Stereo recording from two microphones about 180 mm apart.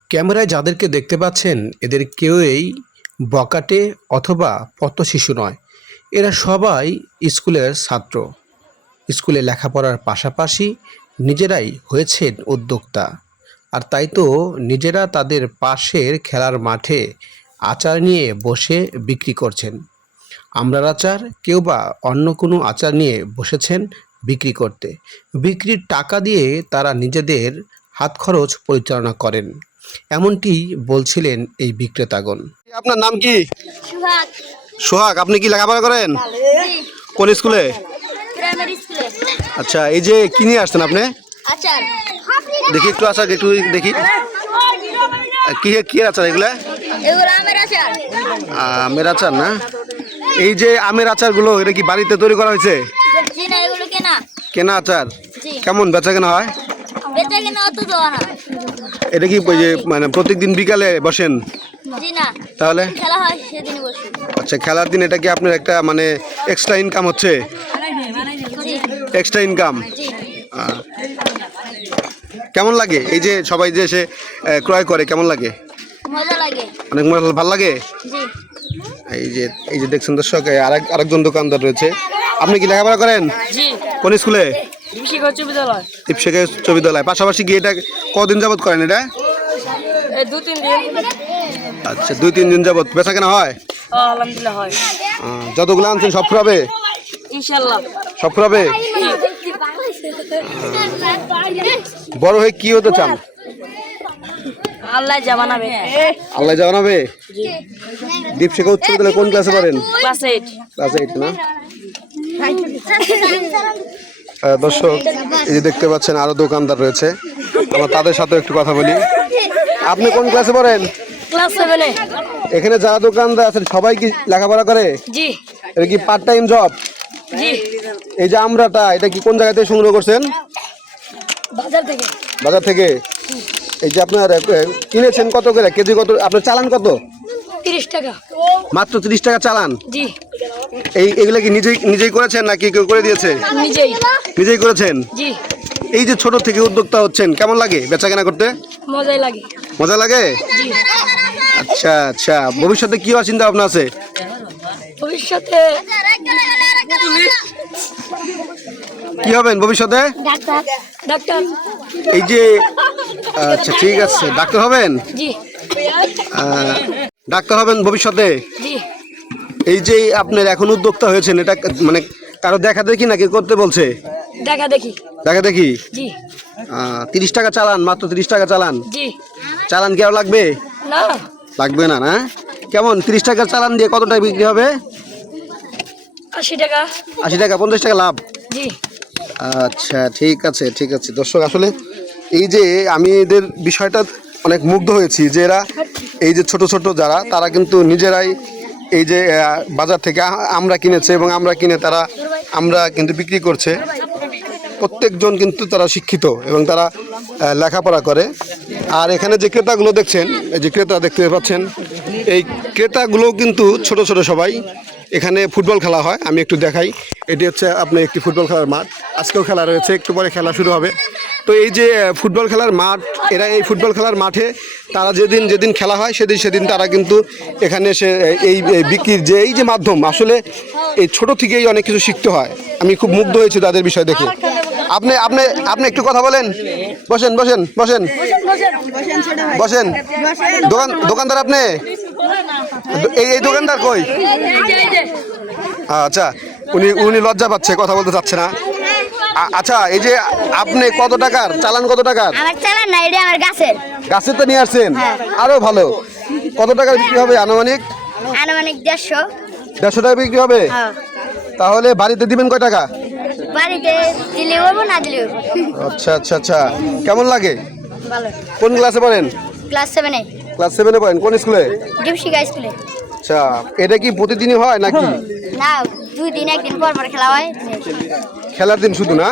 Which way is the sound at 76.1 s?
30° left (ahead or behind).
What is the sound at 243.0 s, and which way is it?
Speech, 5° left (ahead or behind).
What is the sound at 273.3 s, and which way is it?
Speech, 15° left (ahead or behind).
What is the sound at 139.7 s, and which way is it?
Speech, 5° left (ahead or behind).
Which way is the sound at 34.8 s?
Centre (ahead or behind).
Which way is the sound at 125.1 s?
Centre (ahead or behind).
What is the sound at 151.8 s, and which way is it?
Speech, centre (ahead or behind).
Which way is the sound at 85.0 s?
30° left (ahead or behind).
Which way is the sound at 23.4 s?
25° right (ahead or behind).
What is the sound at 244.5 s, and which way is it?
Speech, 65° left (ahead or behind).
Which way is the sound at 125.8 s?
10° left (ahead or behind).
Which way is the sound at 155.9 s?
65° left (ahead or behind).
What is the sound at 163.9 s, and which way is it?
A man's voice, 5° left (ahead or behind).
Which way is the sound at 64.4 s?
5° left (ahead or behind).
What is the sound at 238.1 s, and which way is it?
Speech, 65° left (ahead or behind).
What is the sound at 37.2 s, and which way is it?
A child's voice, 5° left (ahead or behind).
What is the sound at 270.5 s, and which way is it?
Speech, 10° left (ahead or behind).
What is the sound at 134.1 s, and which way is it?
Speech, 15° left (ahead or behind).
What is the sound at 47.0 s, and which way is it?
A woman's voice, 55° left (ahead or behind).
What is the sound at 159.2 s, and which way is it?
Speech, 5° left (ahead or behind).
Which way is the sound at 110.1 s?
5° left (ahead or behind).